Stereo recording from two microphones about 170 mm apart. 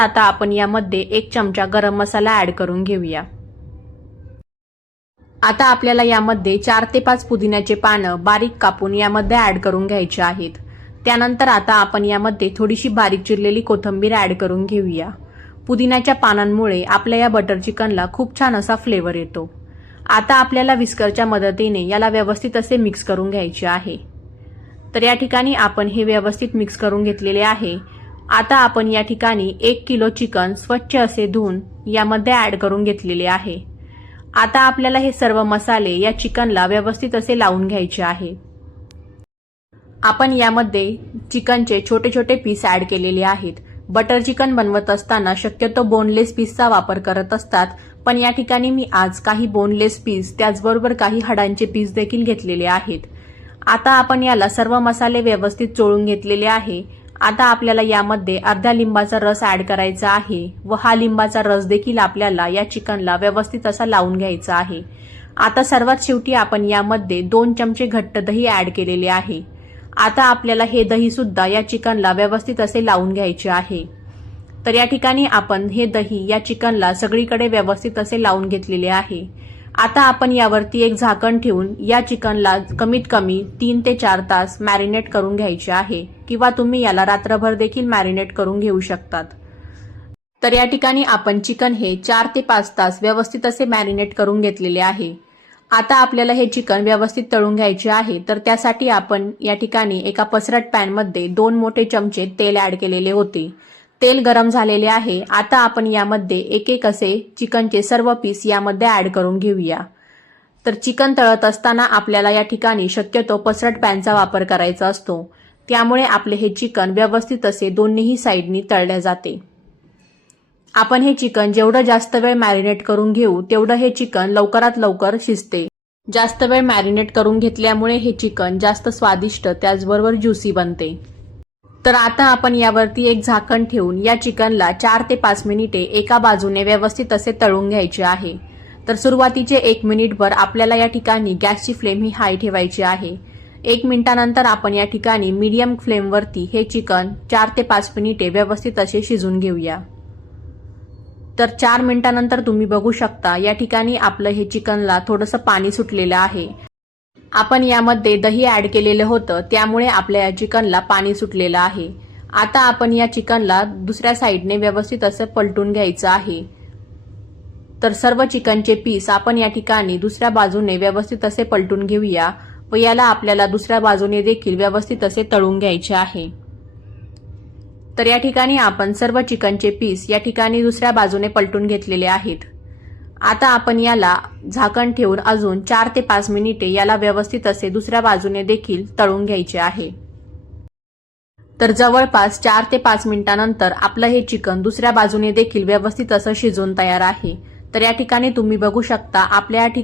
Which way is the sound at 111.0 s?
15° left (ahead or behind).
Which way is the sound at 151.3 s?
15° left (ahead or behind).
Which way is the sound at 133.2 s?
20° left (ahead or behind).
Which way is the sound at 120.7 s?
20° left (ahead or behind).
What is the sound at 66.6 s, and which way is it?
A woman's voice, 15° left (ahead or behind).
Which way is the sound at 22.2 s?
10° left (ahead or behind).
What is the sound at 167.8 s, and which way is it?
A woman's voice, 20° left (ahead or behind).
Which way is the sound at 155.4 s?
20° left (ahead or behind).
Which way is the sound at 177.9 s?
20° left (ahead or behind).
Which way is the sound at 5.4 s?
20° left (ahead or behind).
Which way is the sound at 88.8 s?
15° left (ahead or behind).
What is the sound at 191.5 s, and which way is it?
A woman's voice, 20° left (ahead or behind).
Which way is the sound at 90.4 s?
20° left (ahead or behind).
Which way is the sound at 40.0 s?
20° left (ahead or behind).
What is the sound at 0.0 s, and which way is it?
A woman's voice, 10° left (ahead or behind).